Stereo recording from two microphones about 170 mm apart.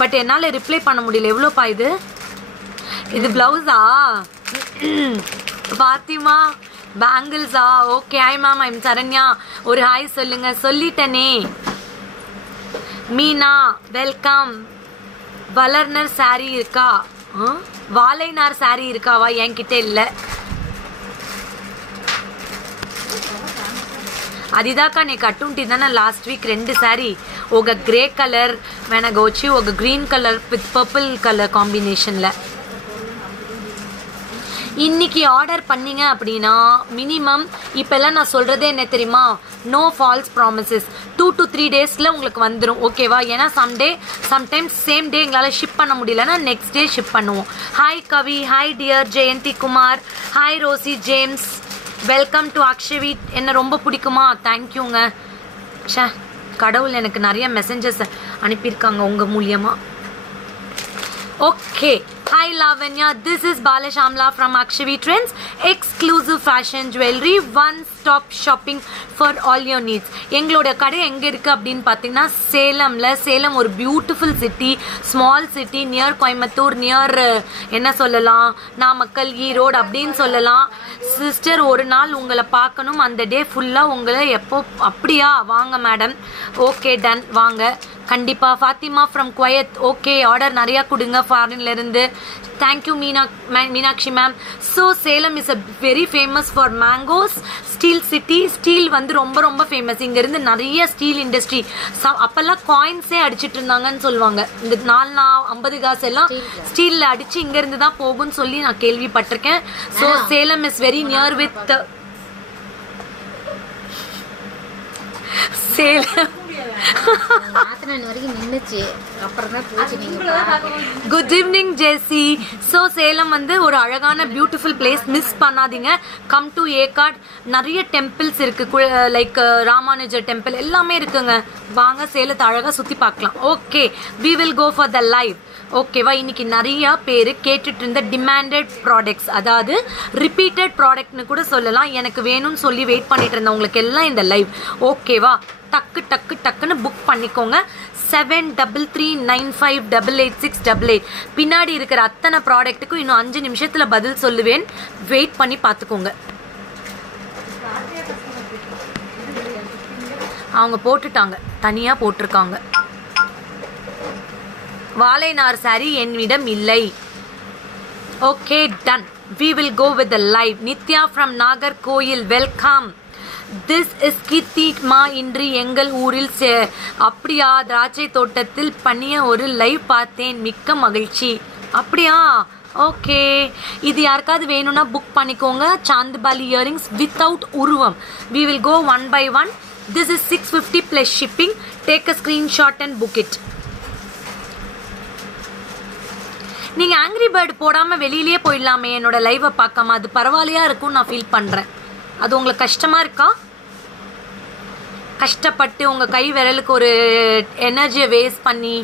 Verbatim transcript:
But என்னால் reply பண்ண முடியல. எவ்வளோப்பா இது? இது ப்ளவுஸா Fathima? பேங்கிள்ஸா? Okay. Hi ma'am, I'm Saranya. ஒரு ஹாய் சொல்லுங்க. சொல்லிட்டனே. மீனா வெல்கம். வளர்னர் சாரி இருக்கா? வாழைநார் சாரி இருக்காவா? என்கிட்ட இல்லை. అదిదాకా నీకు కట్టుంటిదన్న లాస్ట్ వీక్ రెండు శారీ, ఒక గ్రే కలర్ వెనక వచ్చి ఒక green colour with purple colour காம்பினேஷனில். இன்னைக்கு ஆர்டர் பண்ணிங்க அப்படின்னா மினிமம் இப்போல்லாம் நான் சொல்கிறதே என்ன தெரியுமா, no falls promises. Two to three டேஸில் உங்களுக்கு வந்துடும். ஓகேவா? ஏன்னா சம்டே சம்டைம்ஸ் சேம் டே எங்களால் ஷிப் பண்ண முடியலன்னா நெக்ஸ்ட் டே ஷிப் பண்ணுவோம். Hi Kavi. Hi dear Jayanthi Kumar. Hi Rousey James. Welcome to அக்ஷவீட். என்ன ரொம்ப பிடிக்குமா? தேங்க்யூங்க. ஷே, கடவுள் எனக்கு நிறைய மெசேஞ்சஸ் அனுப்பியிருக்காங்க உங்கள் மூலியமாக. Okay. Hi Lavanya. This is பாலஷாம்லா from Akshavi trends. Exclusive fashion jewellery, one stop shopping for all your needs. எங்களோட கடை எங்கே இருக்குது அப்படின்னு பார்த்தீங்கன்னா சேலமில். சேலம் ஒரு beautiful city, small city, near Coimbatore, near என்ன சொல்லலாம், நாமக்கல், ஈரோடு அப்படின்னு சொல்லலாம். சிஸ்டர் ஒரு நாள் உங்களை பார்க்கணும், அந்த டே ஃபுல்லாக உங்களை எப்போ. அப்படியா? வாங்க மேடம். ஓகே டன், வாங்க கண்டிப்பாக. Fathima from Kuwait. Okay, order நிறையா கொடுங்க ஃபாரின்லேருந்து. Thank you Meena Meenakshi ma'am. So Salem is a very famous for mangoes. Steel city. Steel வந்து ரொம்ப ரொம்ப ஃபேமஸ். இங்கேருந்து நிறைய ஸ்டீல் இண்டஸ்ட்ரி. ச அப்போல்லாம் காயின்ஸே அடிச்சிட்டு இருந்தாங்கன்னு சொல்லுவாங்க. இந்த நாலு நா ஐம்பது காசு எல்லாம் ஸ்டீலில் அடித்து இங்கேருந்து தான் போகும்னு சொல்லி நான் கேள்விப்பட்டிருக்கேன். So Salem is very near with Salem. Good evening Jesi. So Salem வந்து ஒரு அழகான பியூட்டிஃபுல் பிளேஸ், மிஸ் பண்ணாதீங்க. Come to Yercaud. நிறைய டெம்பிள்ஸ் இருக்கு, லைக் ராமானுஜர் டெம்பிள் எல்லாமே இருக்குங்க. வாங்க சேலத்தை அழகாக சுற்றி பார்க்கலாம். Okay, we will go for the live. ஓகேவா? இன்னைக்கு நிறையா பேர் கேட்டுட்டு இருந்த டிமாண்டட் ப்ராடக்ட்ஸ், அதாவது ரிப்பீட்டட் ப்ராடக்ட்னு கூட சொல்லலாம், எனக்கு வேணும்னு சொல்லி வெயிட் பண்ணிட்டு இருந்தவங்களுக்கு எல்லாம் இந்த லைவ். ஓகேவா? டக்கு டக்கு டக்குன்னு புக் பண்ணிக்கோங்க. Seven double three nine five double eight six double eight. பின்னாடி இருக்கிற அத்தனை ப்ராடக்ட்டுக்கும் இன்னும் அஞ்சு நிமிஷத்தில் பதில் சொல்லுவேன். வெயிட் பண்ணி பார்த்துக்கோங்க. அவங்க போட்டுட்டாங்க, தனியாக போட்டிருக்காங்க. வாழைநார் சாரி என்னிடம் இல்லை. Okay done. We will go with the live. Nithya from Nagercoil. Welcome. This is கீர்த்திமா. இன்று எங்கள் ஊரில் அப்படியா திராட்சை தோட்டத்தில் பண்ணிய ஒரு லைவ் பார்த்தேன், மிக்க மகிழ்ச்சி. அப்படியா? ஓகே, இது யாருக்காவது வேணும்னா புக் பண்ணிக்கோங்க. சாந்துபாலி இயரிங்ஸ் வித்தவுட் உருவம். We will go one by one. This is six fifty plus shipping. Take a screenshot and book it. நீங்கள் ஆங்கிரி பேர்டு போடாமல் வெளியிலேயே போயிடலாமே என்னோட லைவை பார்க்காம. அது பரவாயில்லையா இருக்கும்னு நான் ஃபீல் பண்ணுறேன். அது உங்களுக்கு கஷ்டமாக இருக்கா? கஷ்டப்பட்டு உங்கள் கை விரலுக்கு ஒரு எனர்ஜியை வேஸ்ட் பண்ணி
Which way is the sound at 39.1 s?
30° right (ahead or behind).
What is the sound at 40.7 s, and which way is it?
A woman's voice, 5° right (ahead or behind).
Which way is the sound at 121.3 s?
5° right (ahead or behind).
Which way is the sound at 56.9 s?
Centre (ahead or behind).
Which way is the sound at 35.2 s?
30° right (ahead or behind).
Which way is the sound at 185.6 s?
30° right (ahead or behind).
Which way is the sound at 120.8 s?
30° right (ahead or behind).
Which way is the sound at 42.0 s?
30° right (ahead or behind).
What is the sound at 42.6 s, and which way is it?
A woman's voice, 5° right (ahead or behind).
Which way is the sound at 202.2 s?
30° right (ahead or behind).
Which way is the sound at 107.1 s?
Centre (ahead or behind).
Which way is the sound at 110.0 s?
25° right (ahead or behind).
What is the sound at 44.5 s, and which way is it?
A woman's voice, centre (ahead or behind).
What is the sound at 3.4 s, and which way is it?
A woman's voice, 30° right (ahead or behind).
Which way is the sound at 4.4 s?
5° right (ahead or behind).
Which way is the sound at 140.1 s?
Centre (ahead or behind).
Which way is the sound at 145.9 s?
5° right (ahead or behind).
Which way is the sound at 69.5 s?
Centre (ahead or behind).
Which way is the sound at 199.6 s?
35° right (ahead or behind).